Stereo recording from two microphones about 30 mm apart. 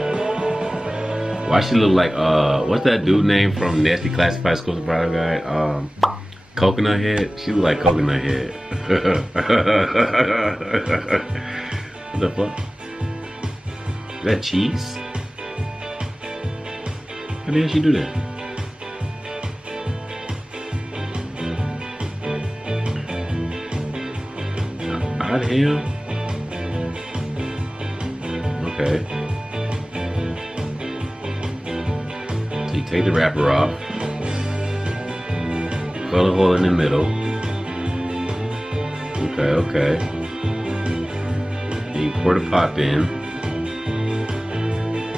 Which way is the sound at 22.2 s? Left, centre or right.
Right.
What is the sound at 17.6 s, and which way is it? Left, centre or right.
Speech, centre.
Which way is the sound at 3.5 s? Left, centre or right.
Centre.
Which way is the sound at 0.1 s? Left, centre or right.
Right.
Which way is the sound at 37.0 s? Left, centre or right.
Right.